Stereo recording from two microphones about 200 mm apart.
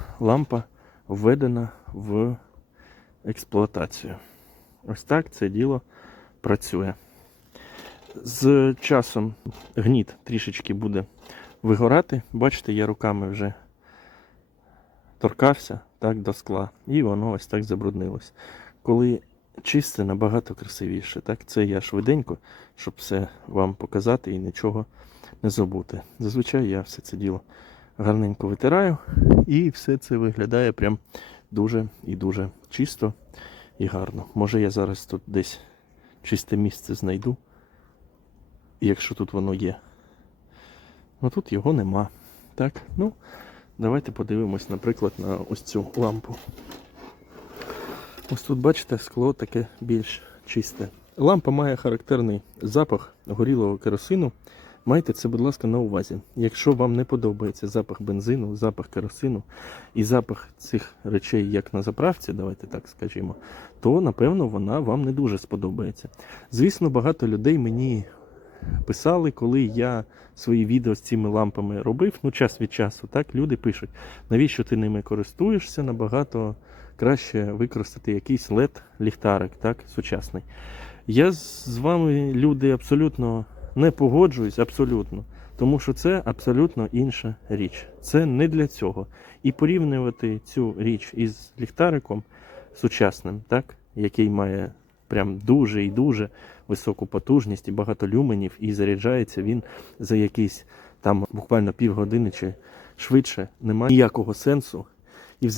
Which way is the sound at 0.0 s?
5° left (ahead or behind).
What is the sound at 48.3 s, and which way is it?
Speech, 10° left (ahead or behind).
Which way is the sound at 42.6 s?
40° left (ahead or behind).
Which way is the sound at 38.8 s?
25° left (ahead or behind).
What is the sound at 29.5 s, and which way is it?
Speech, 50° left (ahead or behind).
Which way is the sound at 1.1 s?
15° left (ahead or behind).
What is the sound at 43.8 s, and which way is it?
Speech, 5° left (ahead or behind).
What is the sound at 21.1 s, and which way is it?
Speech, 20° left (ahead or behind).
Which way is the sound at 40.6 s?
25° left (ahead or behind).